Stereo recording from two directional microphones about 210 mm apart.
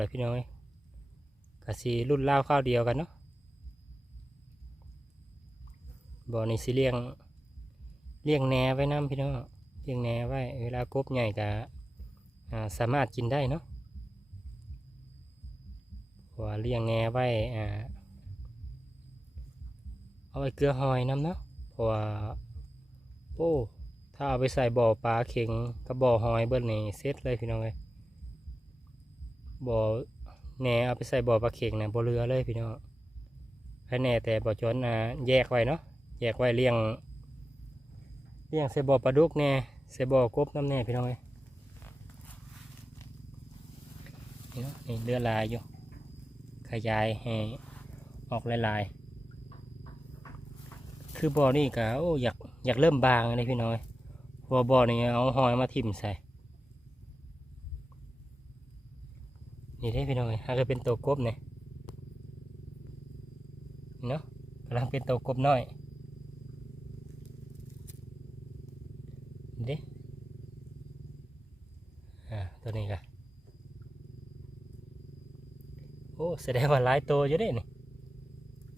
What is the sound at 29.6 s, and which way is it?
Speech, 5° left (ahead or behind).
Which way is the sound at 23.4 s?
Centre (ahead or behind).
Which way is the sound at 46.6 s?
Centre (ahead or behind).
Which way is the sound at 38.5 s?
15° right (ahead or behind).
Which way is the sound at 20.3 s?
Centre (ahead or behind).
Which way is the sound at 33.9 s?
Centre (ahead or behind).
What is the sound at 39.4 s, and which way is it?
Speech, centre (ahead or behind).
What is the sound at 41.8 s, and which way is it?
Purr, 10° left (ahead or behind).